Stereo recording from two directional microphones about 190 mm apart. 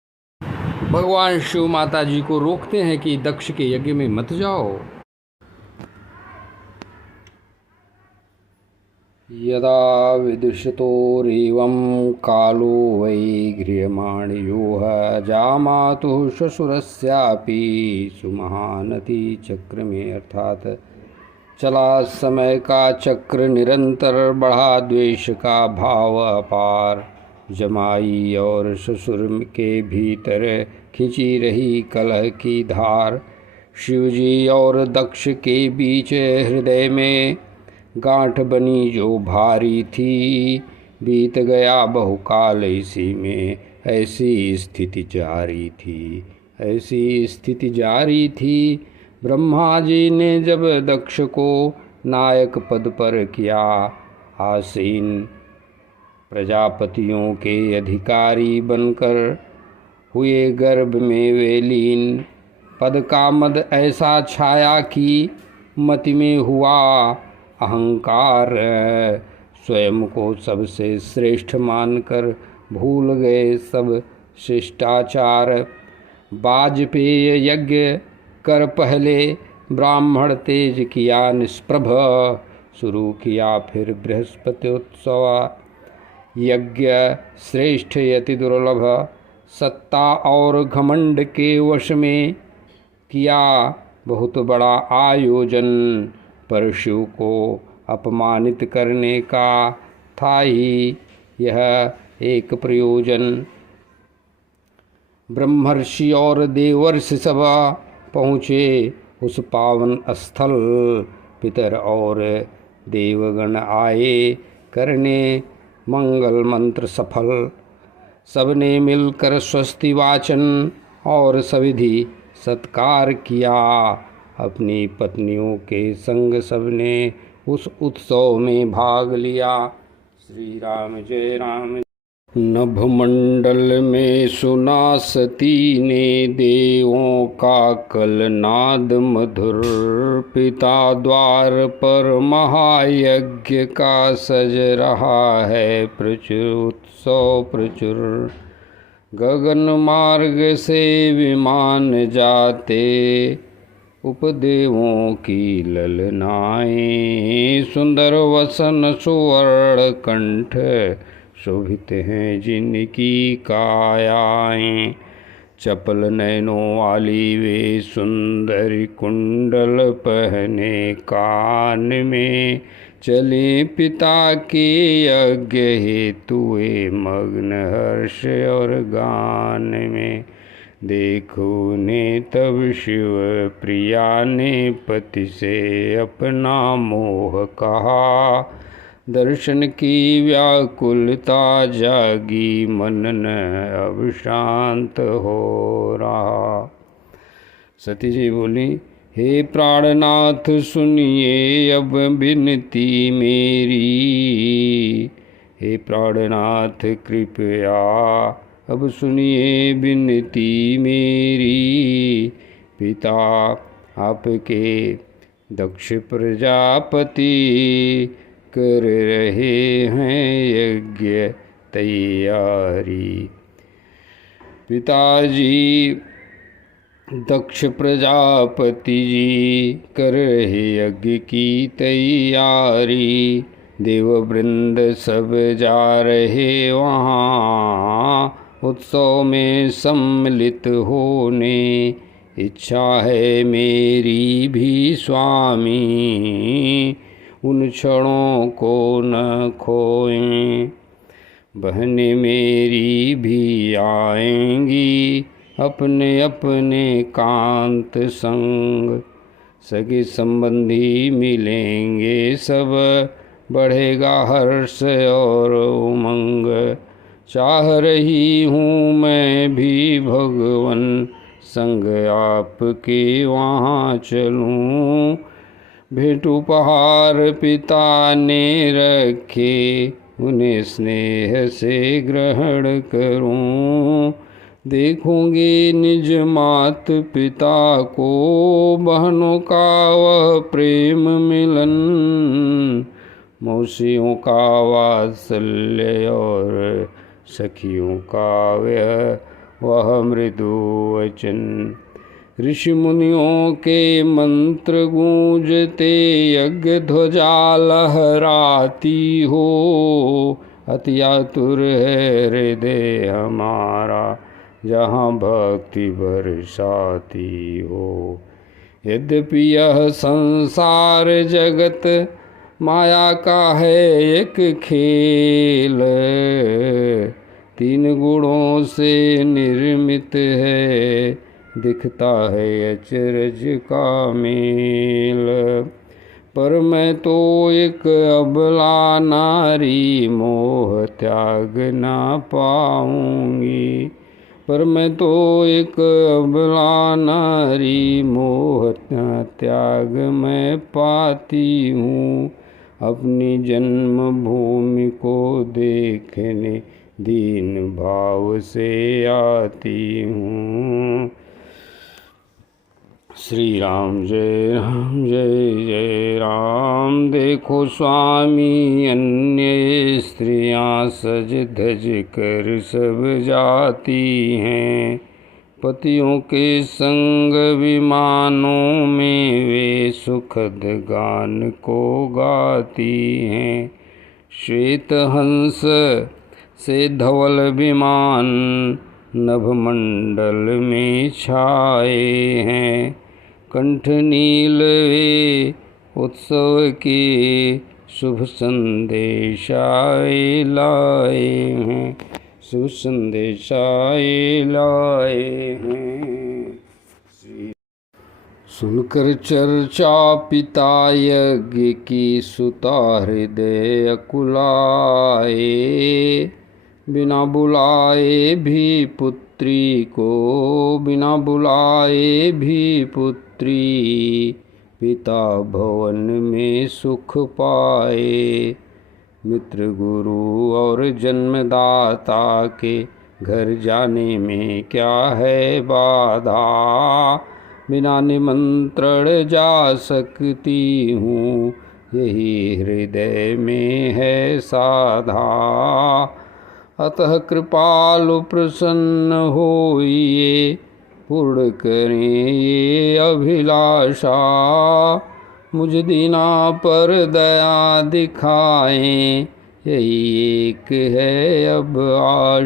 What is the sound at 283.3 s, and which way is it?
Mantra, 20° left (ahead or behind).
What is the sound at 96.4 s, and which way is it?
Speech, 35° right (ahead or behind).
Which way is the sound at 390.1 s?
25° left (ahead or behind).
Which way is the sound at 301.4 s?
25° left (ahead or behind).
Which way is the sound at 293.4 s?
30° left (ahead or behind).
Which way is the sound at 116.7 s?
35° right (ahead or behind).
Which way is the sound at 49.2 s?
25° right (ahead or behind).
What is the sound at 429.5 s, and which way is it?
Mantra, 35° left (ahead or behind).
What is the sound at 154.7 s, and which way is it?
Mantra, 20° left (ahead or behind).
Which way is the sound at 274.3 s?
25° left (ahead or behind).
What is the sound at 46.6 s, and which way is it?
Speech, 30° right (ahead or behind).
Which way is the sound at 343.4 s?
35° left (ahead or behind).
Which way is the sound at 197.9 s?
40° left (ahead or behind).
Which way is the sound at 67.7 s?
20° right (ahead or behind).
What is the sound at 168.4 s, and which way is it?
Mantra, 40° left (ahead or behind).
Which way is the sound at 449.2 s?
35° left (ahead or behind).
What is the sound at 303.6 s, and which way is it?
Mantra, 35° left (ahead or behind).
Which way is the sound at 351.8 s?
20° left (ahead or behind).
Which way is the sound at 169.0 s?
30° left (ahead or behind).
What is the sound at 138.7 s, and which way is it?
Speech, 40° left (ahead or behind).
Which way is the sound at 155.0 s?
40° left (ahead or behind).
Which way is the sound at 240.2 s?
40° left (ahead or behind).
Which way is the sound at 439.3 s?
40° left (ahead or behind).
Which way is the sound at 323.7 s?
35° left (ahead or behind).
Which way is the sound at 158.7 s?
40° left (ahead or behind).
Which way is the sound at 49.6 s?
40° right (ahead or behind).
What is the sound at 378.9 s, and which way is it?
Speech, 25° left (ahead or behind).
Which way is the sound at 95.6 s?
20° right (ahead or behind).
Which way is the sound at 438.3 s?
20° left (ahead or behind).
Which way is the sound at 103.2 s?
20° right (ahead or behind).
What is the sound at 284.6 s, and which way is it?
Speech, 35° left (ahead or behind).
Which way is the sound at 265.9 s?
20° left (ahead or behind).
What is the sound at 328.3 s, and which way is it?
Mantra, 20° left (ahead or behind).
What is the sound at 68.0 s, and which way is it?
Speech, 40° right (ahead or behind).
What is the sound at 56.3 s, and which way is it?
Speech, 35° right (ahead or behind).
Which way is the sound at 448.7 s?
20° left (ahead or behind).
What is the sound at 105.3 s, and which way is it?
Speech, 20° right (ahead or behind).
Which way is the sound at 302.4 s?
35° left (ahead or behind).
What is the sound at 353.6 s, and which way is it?
Mantra, 20° left (ahead or behind).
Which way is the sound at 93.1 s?
40° right (ahead or behind).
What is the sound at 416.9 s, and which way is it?
Mantra, 35° left (ahead or behind).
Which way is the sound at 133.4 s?
40° left (ahead or behind).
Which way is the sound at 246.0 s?
5° left (ahead or behind).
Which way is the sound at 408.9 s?
35° left (ahead or behind).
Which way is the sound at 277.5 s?
35° left (ahead or behind).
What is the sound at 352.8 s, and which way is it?
Mantra, 35° left (ahead or behind).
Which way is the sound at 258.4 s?
25° left (ahead or behind).